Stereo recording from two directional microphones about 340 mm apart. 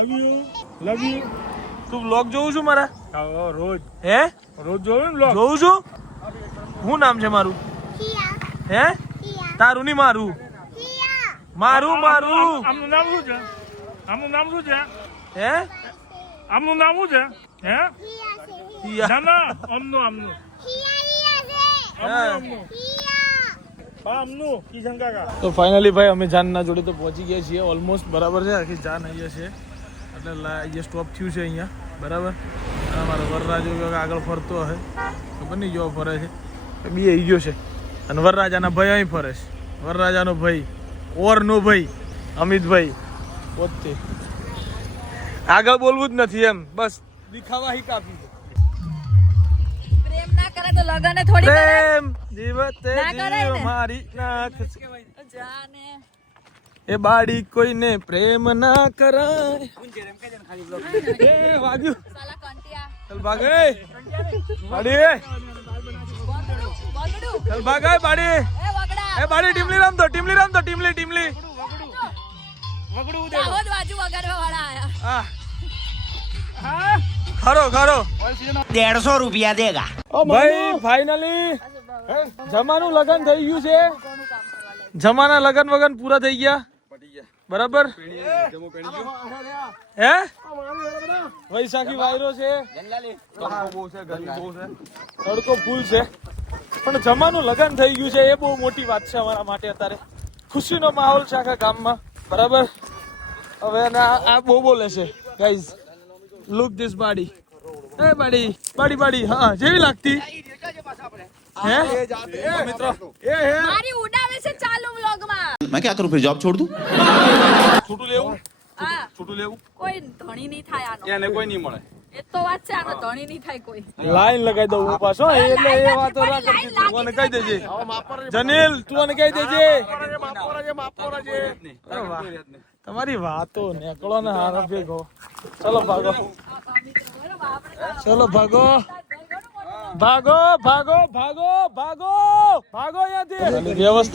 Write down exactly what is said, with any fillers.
Love you love you. તું vlog જોઉં છું મારા રોજ? હે રોજ જોઉં વ્લોગ જોઉં છું. શું નામ છે મારું? હે તારું નહીં મારું મારું મારું આમનું નામ શું છે? આમનું નામ શું છે? હે આમનું નામ શું છે? હે ના ના આમનું આમનું તો ફાઇનલી ભાઈ અમે જાનના જોડે તો પહોંચી ગયા છીએ ઓલમોસ્ટ બરાબર છે. આખી જાન અહીંયા છે એટલે અહીંયા સ્ટોપ થયું છે અહીંયા બરાબર. અમારો વરરાજો આગળ ફરતો હશે ખબર નહીં જો ફરે છે બી આવી ગયો છે અને વરરાજાના ભાઈ અહીં ફરે છે. વરરાજાનો ભાઈ ઓર નો ભાઈ અમિતભાઈ પોતે આગળ બોલવું જ નથી એમ બસ દિખાવા હી કાફી છે. પ્રેમ ના કરે તો લગન થોડી કરે. પ્રેમ જીવતે જીવ મારી નાખ જાને એ બાડી કોઈને પ્રેમ ના કરાય. ઊંજે રેમ કે જન ખાલી બ્લોક એ વાગ્યું સાલા કંટિયા ચલ ભાગ એ બાડી ચલ ભાગ એ બાડી એ વગડા એ બાડી ટીમલી રમ તો ટીમલી રમ તો ટીમલી ટીમલી વગડું દે દાહોદ બાજુ વગાડવા વાળા આયા. હા હા ખરો ખરો દેડસો રૂપિયા દેગા. ભાઈ ફાઇનલી જમાનું લગન થઈ ગયું છે. જમાના લગન વગન પૂરા થઈ ગયા બરાબર. હે વૈશાખી વાયરો છે તડકો ફૂલ છે પણ જમાનું લગન થઈ ગયું છે એ બહુ મોટી વાત છે અમારા માટે. અત્યારે ખુશીનો માહોલ છે આખા ગામમાં બરાબર. હવે આ બહુ બોલે છે ગાઈઝ લુક ધીસ બાડી એ બાડી બાડી બાડી હા જેવી લાગતી હે મિત્રો એ હે મારી ઉડાવે છે ચાલુ વ્લોગ માં. मैं क्या करूं फिर जॉब छोड़ दूं? છૂટું લેવું હા છૂટું લેવું કોઈ ધણી નહીં થાય આનો એને કોઈ નહીં મળે એ તો વાત છે. આનો ધણી નહીં થાય કોઈ. લાઈન લગાઈ દઉં પાછો એટલે એ વાતો ના કરતી તું મને કહી દેજે જનીલ તું મને કહી દેજે માપોરાજે માપોરાજે. અરે વાહ તમારી વાતો નીકળો ને હારો ભેગો. ચલો ભાગો ચલો ભાગો ભાગો ભાગો ભાગો ભાગો ભાગો અહીંયાથી વ્યવસ્થિત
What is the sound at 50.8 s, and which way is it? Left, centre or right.
Speech, centre.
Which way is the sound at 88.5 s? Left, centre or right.
Right.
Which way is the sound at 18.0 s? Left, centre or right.
Centre.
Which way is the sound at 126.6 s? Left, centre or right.
Centre.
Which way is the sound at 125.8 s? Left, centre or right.
Centre.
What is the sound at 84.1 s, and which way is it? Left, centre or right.
Police car, left.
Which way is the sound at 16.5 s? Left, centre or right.
Left.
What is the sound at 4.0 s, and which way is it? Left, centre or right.
A man's voice, centre.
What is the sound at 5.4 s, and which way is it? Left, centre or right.
A man's voice, centre.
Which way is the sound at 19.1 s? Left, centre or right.
Left.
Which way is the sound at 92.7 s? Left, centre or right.
Centre.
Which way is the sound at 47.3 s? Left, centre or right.
Centre.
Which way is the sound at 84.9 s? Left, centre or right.
Centre.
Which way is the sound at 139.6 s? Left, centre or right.
Centre.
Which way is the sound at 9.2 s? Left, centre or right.
Centre.